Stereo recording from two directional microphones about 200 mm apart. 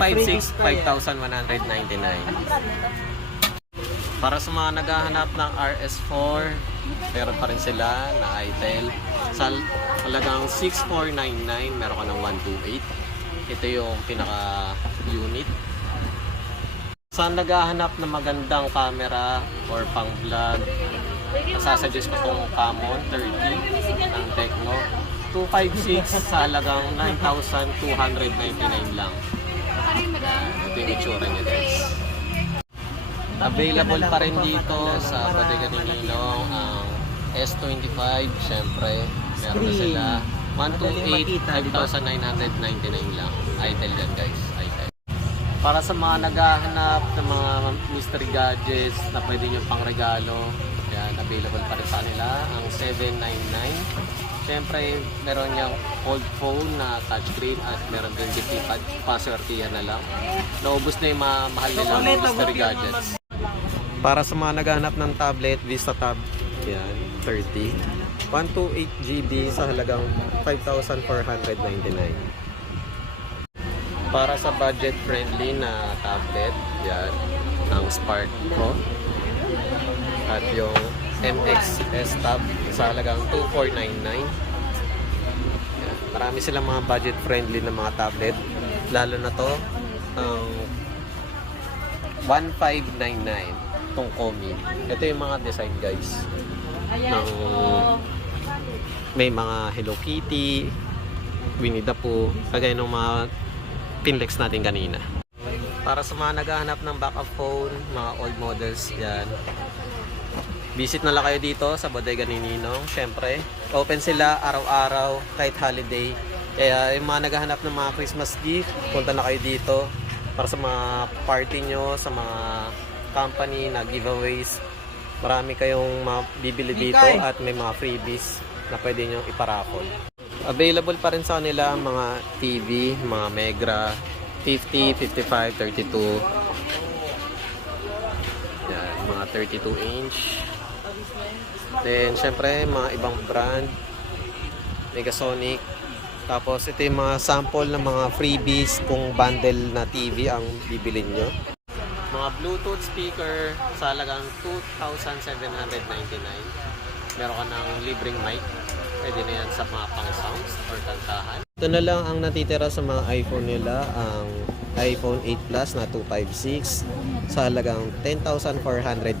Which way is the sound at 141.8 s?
15° right (ahead or behind).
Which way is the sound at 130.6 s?
5° right (ahead or behind).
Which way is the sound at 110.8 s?
5° right (ahead or behind).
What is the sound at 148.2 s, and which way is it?
Speech, centre (ahead or behind).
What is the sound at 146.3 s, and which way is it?
Speech, 5° right (ahead or behind).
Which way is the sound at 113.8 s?
5° right (ahead or behind).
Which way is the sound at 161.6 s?
Centre (ahead or behind).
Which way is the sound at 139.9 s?
10° right (ahead or behind).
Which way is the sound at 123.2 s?
10° right (ahead or behind).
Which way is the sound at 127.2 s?
10° right (ahead or behind).